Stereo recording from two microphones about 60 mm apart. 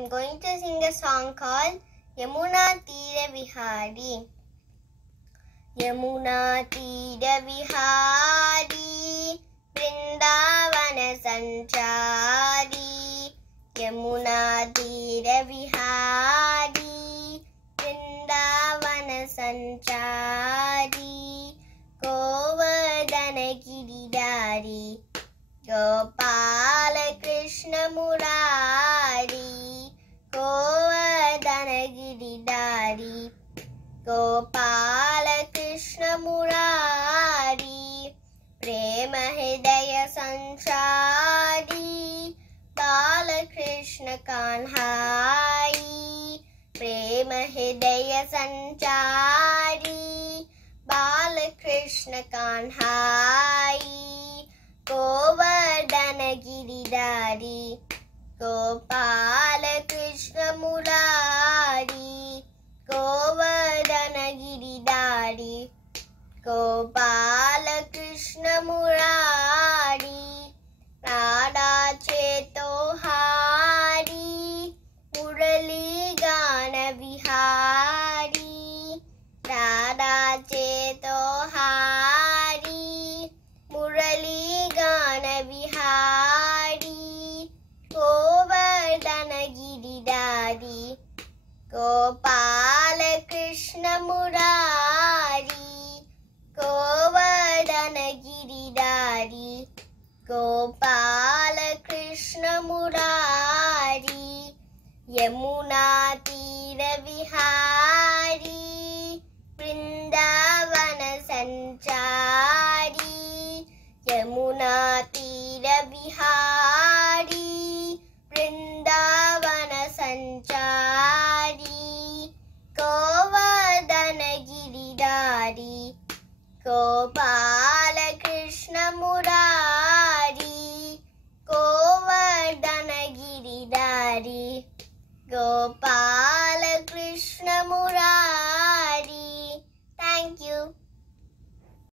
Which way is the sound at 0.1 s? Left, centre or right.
Left.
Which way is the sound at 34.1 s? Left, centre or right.
Left.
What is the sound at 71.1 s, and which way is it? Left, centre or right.
Child singing, left.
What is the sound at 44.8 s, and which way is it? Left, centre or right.
Child singing, left.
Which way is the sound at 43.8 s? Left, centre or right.
Left.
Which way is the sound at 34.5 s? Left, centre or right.
Left.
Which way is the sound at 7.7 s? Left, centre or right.
Left.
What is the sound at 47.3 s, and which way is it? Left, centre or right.
Child singing, left.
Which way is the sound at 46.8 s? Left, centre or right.
Left.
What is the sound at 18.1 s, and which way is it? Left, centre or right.
Child singing, left.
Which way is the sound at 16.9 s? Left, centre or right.
Left.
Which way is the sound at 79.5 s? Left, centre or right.
Left.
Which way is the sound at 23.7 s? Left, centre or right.
Left.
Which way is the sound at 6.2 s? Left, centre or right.
Left.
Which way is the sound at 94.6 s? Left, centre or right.
Left.